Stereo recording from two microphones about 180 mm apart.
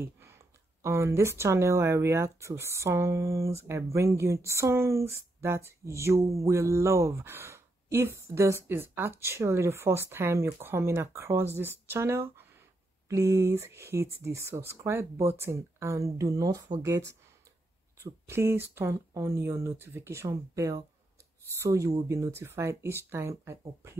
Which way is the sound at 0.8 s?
15° right (ahead or behind).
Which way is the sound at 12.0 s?
15° right (ahead or behind).